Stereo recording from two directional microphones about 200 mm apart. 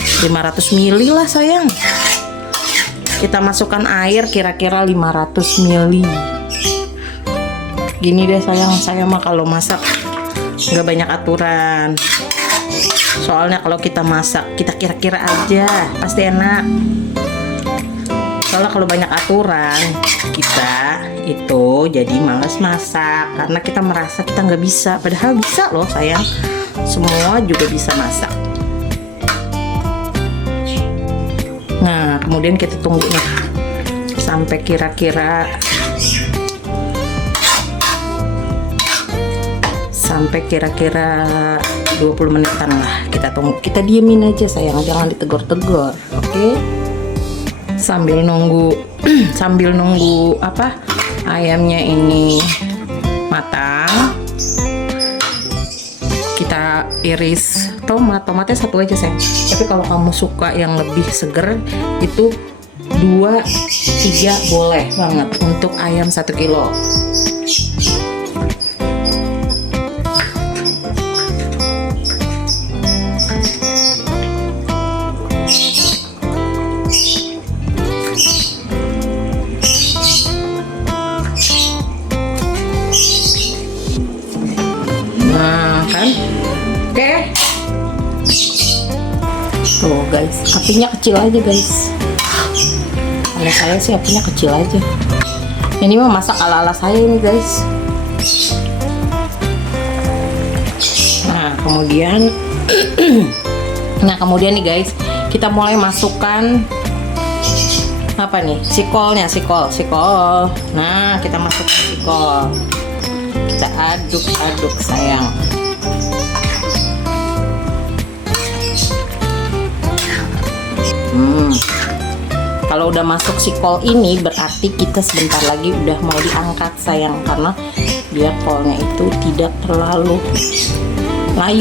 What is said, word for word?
lima ratus mililiter lah sayang. Kita masukkan air kira-kira lima ratus mililiter. Gini deh sayang, saya mah kalau masak nggak banyak aturan. Soalnya kalau kita masak, kita kira-kira aja, pasti enak. Soalnya kalau banyak aturan, kita itu jadi males masak. Karena kita merasa kita nggak bisa, padahal bisa loh sayang. Semua juga bisa masak. Nah, kemudian kita tunggu nih sampai kira-kira sampai kira-kira dua puluh menitan lah. Kita tunggu, kita diemin aja sayang, jangan ditegor-tegor, oke? Okay? Sambil nunggu sambil nunggu apa ayamnya ini matang, kita iris tomat. Tomatnya satu aja sayang, tapi kalau kamu suka yang lebih seger itu dua tiga boleh banget untuk ayam satu kilo. Oke, tuh guys, apinya kecil aja guys. Kalau saya sih apinya kecil aja. Ini mah masak ala-ala saya ini guys. Nah kemudian, nah kemudian nih guys, kita mulai masukkan apa nih? Sikolnya, sikol, sikol. Nah kita masukkan sikol. Kita aduk-aduk sayang. Hmm. Kalau udah masuk sikol ini berarti kita sebentar lagi udah mau diangkat sayang, karena biar kolnya itu tidak terlalu layu.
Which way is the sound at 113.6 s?
25° left (ahead or behind).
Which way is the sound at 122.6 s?
30° left (ahead or behind).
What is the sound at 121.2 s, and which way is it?
Speech, 30° left (ahead or behind).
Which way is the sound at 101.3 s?
35° left (ahead or behind).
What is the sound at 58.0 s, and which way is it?
Speech, 60° left (ahead or behind).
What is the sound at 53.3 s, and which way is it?
Speech, 55° left (ahead or behind).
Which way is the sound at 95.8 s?
25° left (ahead or behind).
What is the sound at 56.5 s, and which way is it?
Music, 60° left (ahead or behind).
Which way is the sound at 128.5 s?
Centre (ahead or behind).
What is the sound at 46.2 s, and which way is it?
Music, centre (ahead or behind).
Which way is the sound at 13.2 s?
55° left (ahead or behind).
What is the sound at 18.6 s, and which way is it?
Speech, 55° left (ahead or behind).